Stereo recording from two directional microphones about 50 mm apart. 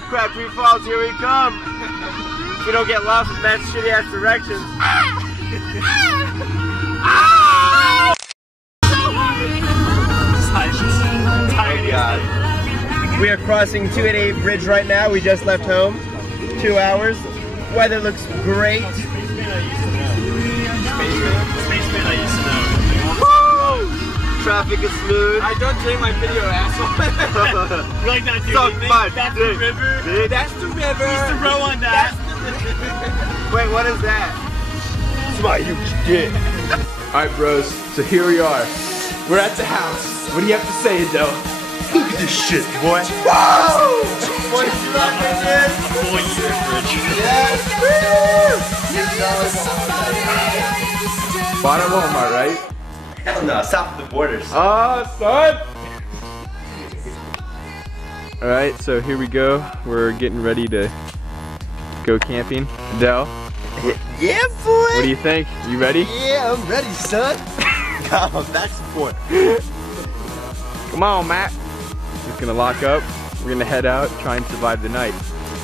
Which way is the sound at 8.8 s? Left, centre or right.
Centre.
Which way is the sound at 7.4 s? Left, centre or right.
Right.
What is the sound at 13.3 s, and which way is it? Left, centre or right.
Speech, left.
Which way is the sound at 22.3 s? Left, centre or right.
Centre.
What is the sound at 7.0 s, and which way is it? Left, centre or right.
Music, centre.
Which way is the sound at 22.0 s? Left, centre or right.
Right.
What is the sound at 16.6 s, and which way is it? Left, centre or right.
Speech, left.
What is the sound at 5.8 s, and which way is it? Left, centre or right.
Speech, right.